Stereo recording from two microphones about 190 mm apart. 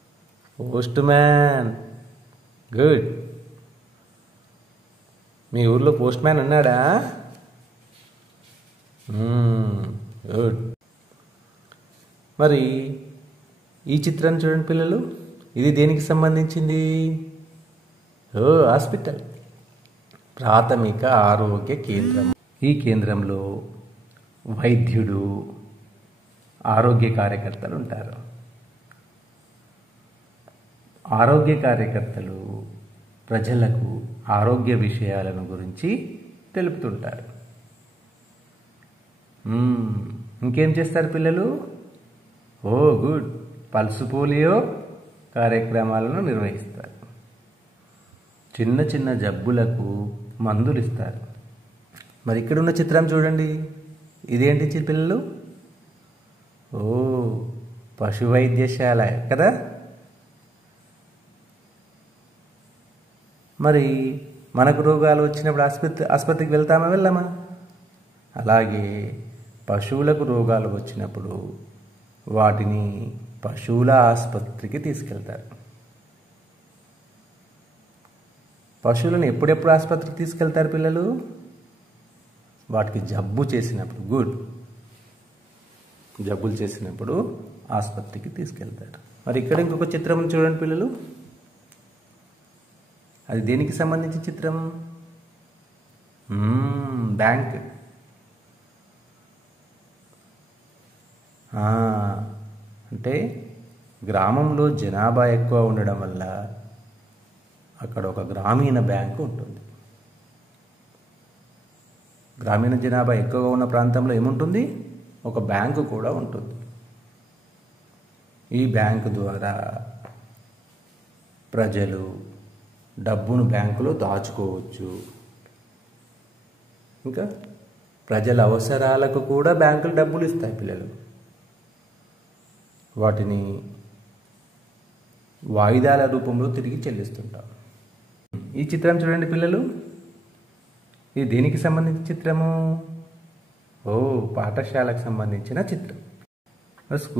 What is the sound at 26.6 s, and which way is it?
A man's voice, 10° right (ahead or behind).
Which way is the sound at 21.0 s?
20° right (ahead or behind).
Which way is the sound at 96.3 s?
10° right (ahead or behind).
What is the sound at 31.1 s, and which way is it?
A man's voice, 10° right (ahead or behind).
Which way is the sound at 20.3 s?
20° right (ahead or behind).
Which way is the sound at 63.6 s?
15° right (ahead or behind).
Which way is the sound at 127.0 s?
15° right (ahead or behind).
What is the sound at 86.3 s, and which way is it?
A man's voice, 10° right (ahead or behind).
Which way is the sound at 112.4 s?
15° right (ahead or behind).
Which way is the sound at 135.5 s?
20° right (ahead or behind).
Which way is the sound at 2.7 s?
25° right (ahead or behind).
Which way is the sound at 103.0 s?
10° right (ahead or behind).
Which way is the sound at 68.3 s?
15° right (ahead or behind).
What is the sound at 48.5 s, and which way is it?
A man's voice, 10° right (ahead or behind).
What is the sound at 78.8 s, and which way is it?
A man's voice, 15° right (ahead or behind).